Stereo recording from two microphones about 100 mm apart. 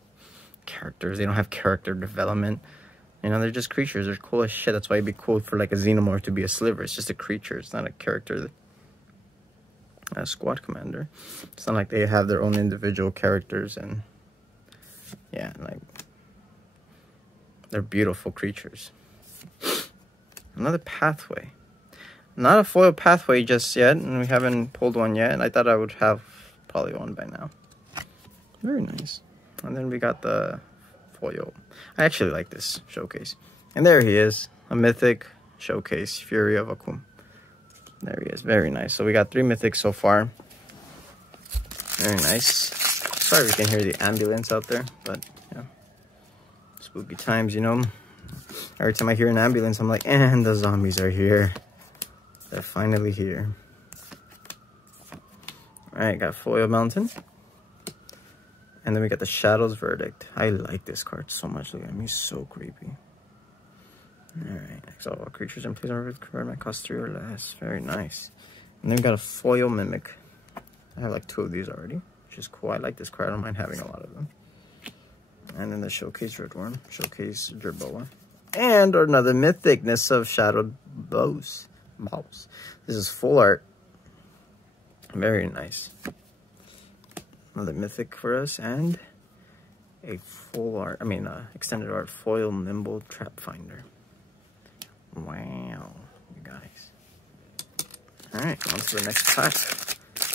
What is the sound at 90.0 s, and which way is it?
Speech, 35° left (ahead or behind).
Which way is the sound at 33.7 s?
35° left (ahead or behind).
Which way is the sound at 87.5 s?
25° left (ahead or behind).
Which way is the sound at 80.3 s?
30° left (ahead or behind).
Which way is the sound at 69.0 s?
45° left (ahead or behind).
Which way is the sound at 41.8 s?
20° right (ahead or behind).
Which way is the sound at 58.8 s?
25° left (ahead or behind).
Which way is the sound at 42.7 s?
30° right (ahead or behind).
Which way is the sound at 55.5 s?
20° left (ahead or behind).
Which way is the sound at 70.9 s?
40° left (ahead or behind).